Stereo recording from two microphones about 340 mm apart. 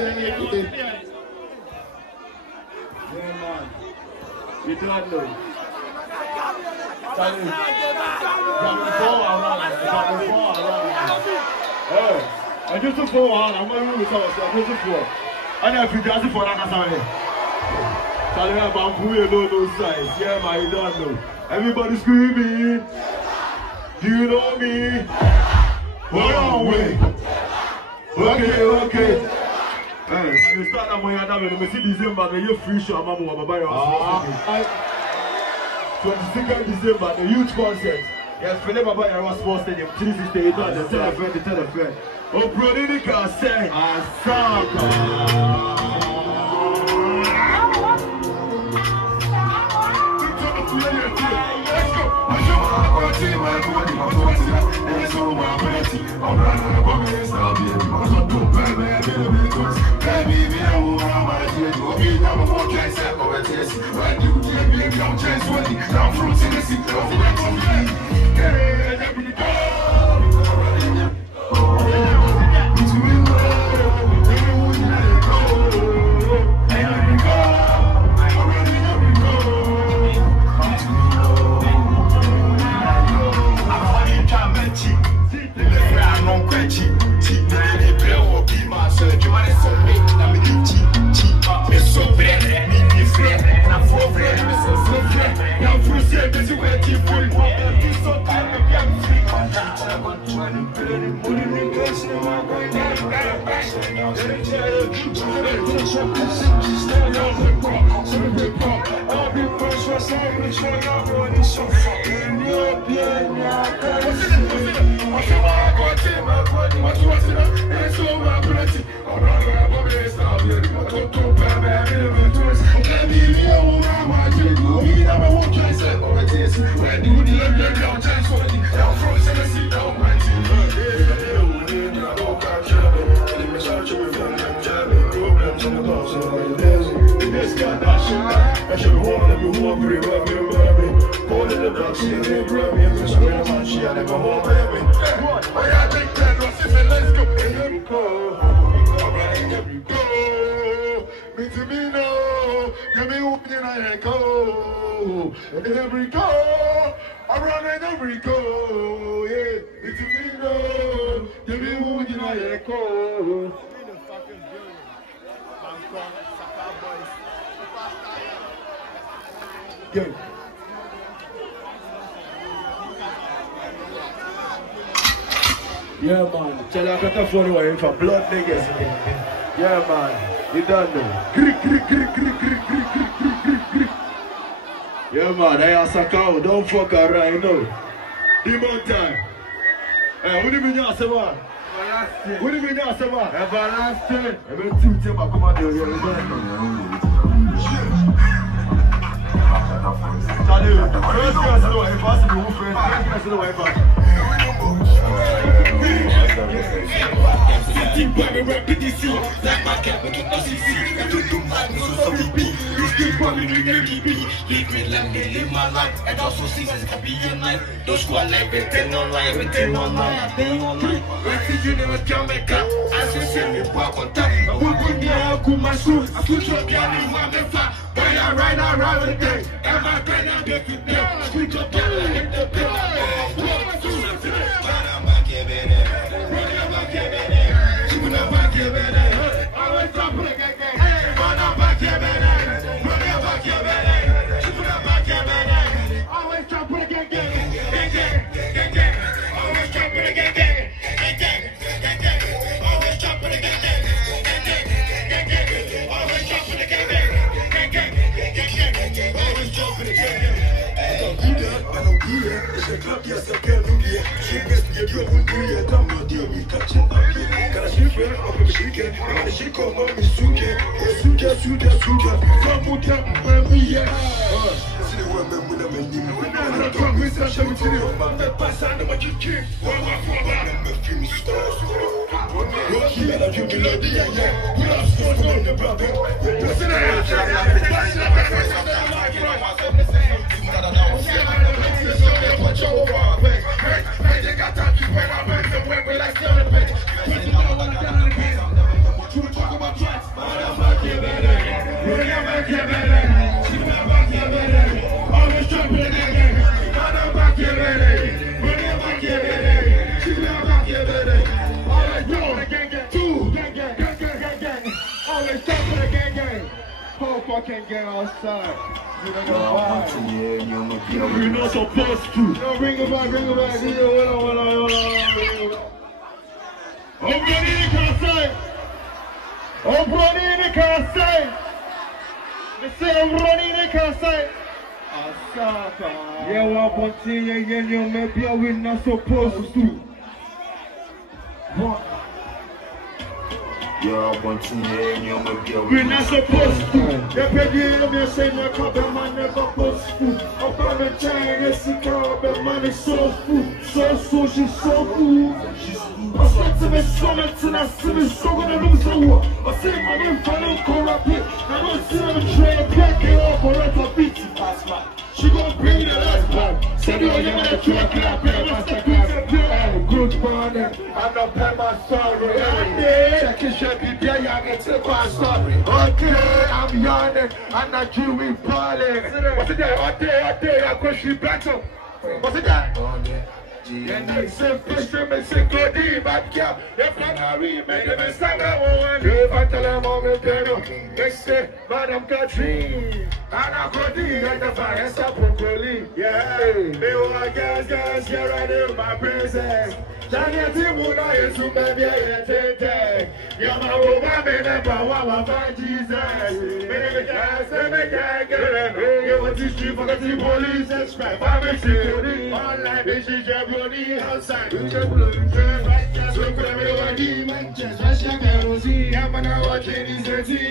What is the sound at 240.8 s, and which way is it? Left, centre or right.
Music, centre.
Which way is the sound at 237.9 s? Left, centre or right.
Centre.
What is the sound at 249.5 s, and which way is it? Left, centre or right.
Music, right.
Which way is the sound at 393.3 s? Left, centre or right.
Centre.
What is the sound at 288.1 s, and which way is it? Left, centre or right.
Music, centre.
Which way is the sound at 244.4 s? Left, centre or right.
Centre.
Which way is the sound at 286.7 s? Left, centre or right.
Centre.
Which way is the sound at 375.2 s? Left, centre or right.
Centre.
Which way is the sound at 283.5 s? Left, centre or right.
Centre.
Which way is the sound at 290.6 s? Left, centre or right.
Centre.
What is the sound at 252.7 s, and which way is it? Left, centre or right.
Music, right.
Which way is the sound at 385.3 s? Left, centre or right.
Centre.